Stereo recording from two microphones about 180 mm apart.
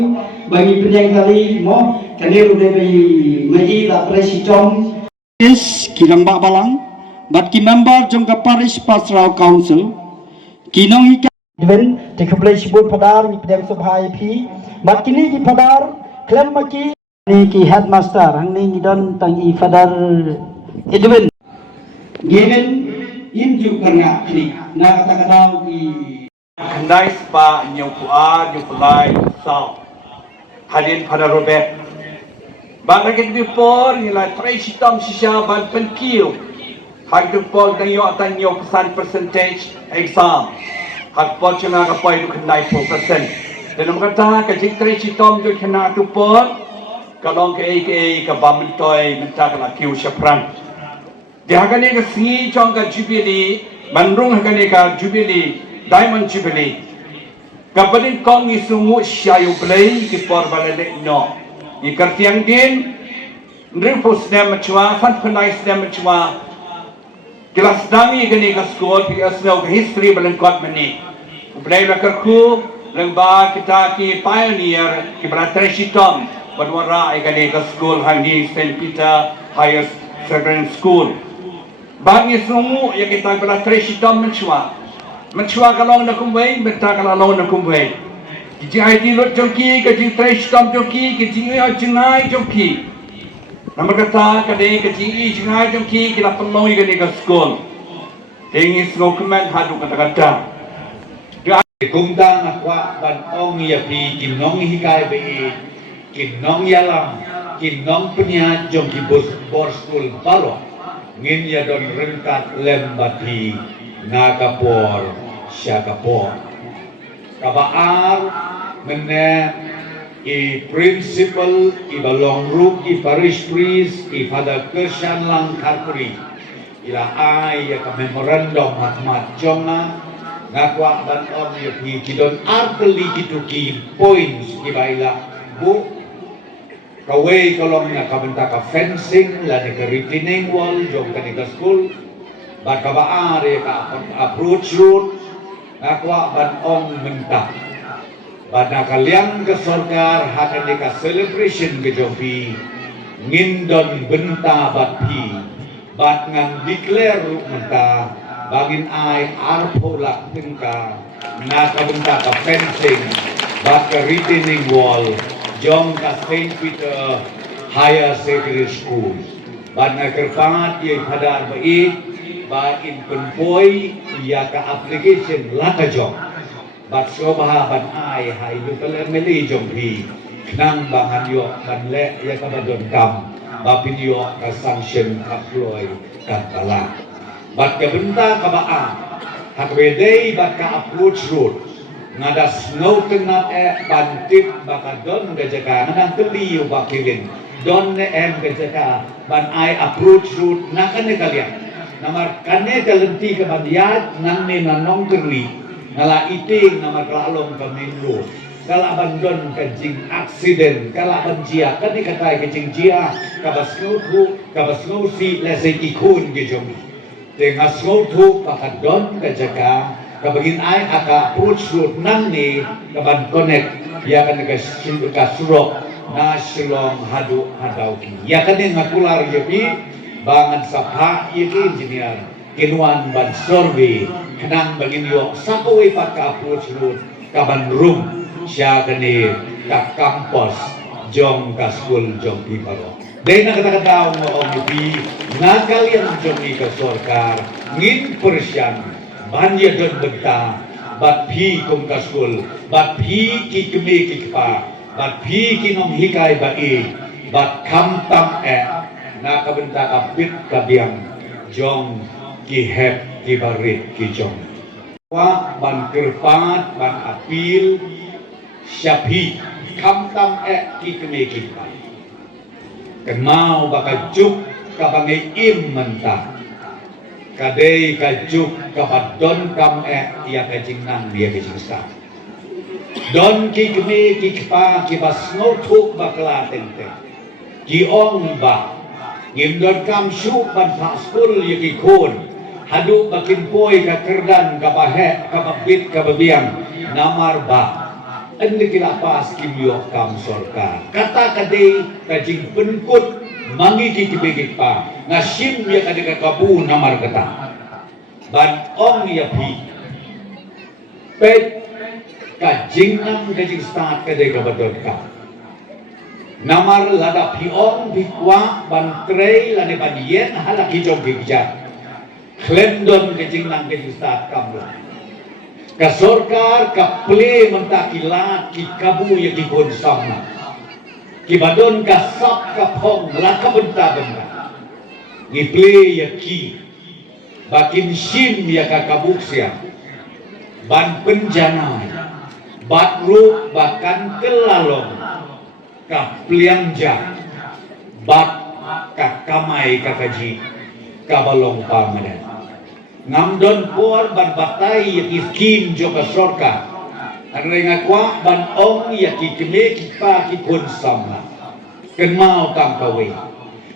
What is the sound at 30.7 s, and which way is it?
A man's voice, 20° left (ahead or behind).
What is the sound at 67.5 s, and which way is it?
A man's voice, 25° left (ahead or behind).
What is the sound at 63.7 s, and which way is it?
A man's voice, 20° left (ahead or behind).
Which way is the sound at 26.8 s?
15° left (ahead or behind).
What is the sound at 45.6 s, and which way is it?
A man's voice, 25° left (ahead or behind).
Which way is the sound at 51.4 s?
20° left (ahead or behind).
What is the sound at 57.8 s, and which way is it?
A man's voice, 20° left (ahead or behind).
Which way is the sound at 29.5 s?
20° left (ahead or behind).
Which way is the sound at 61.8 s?
20° left (ahead or behind).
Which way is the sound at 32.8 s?
20° left (ahead or behind).